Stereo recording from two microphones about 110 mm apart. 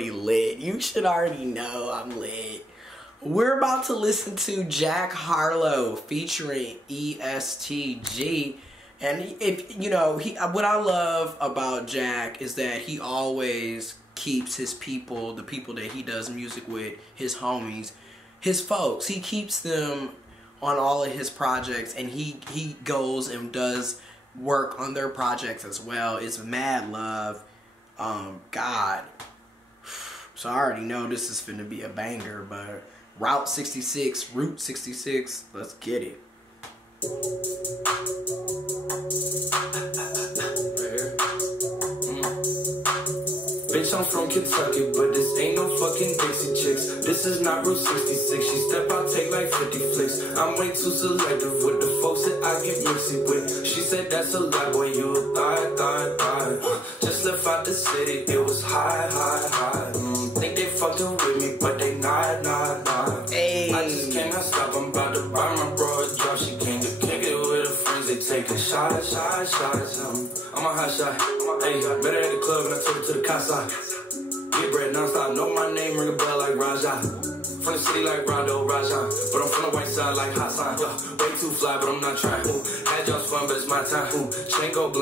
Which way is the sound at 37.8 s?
15° left (ahead or behind).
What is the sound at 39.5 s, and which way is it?
Music, 15° left (ahead or behind).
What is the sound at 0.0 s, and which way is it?
Speech, centre (ahead or behind).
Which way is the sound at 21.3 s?
5° right (ahead or behind).